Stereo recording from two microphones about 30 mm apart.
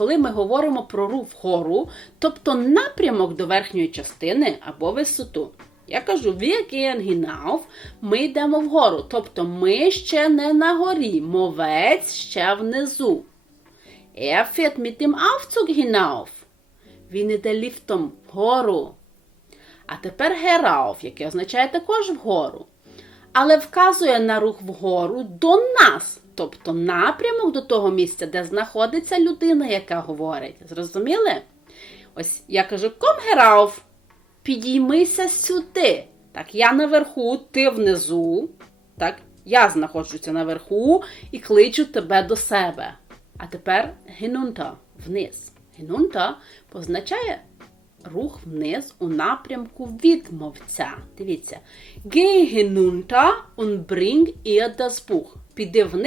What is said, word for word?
коли ми говоримо про рух вгору, тобто напрямок до верхньої частини або висоту. Я кажу, wir gehen hinauf, ми йдемо вгору, тобто ми ще не на горі, мовець ще внизу. Er fährt mit dem Aufzug hinauf. Він іде ліфтом вгору. А тепер herauf, яке означає також вгору. Але вказує на рух вгору до нас, тобто напрямок до того місця, де знаходиться людина, яка говорить. Зрозуміли? Ось я кажу, komm herauf, підіймися сюди. Так, я наверху, ти внизу. Так, я знаходжуся наверху і кличу тебе до себе. А тепер hinunter, вниз. Hinunter позначає рух вниз у напрямку від мовця. Дивіться. Geh hinunter und bring ihr das Buch. Піди вниз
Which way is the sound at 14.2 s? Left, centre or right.
Left.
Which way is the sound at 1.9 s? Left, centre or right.
Left.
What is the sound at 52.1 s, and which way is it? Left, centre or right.
Speech, left.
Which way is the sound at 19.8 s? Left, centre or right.
Left.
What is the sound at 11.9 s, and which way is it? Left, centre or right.
Speech, left.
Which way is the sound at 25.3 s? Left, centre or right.
Left.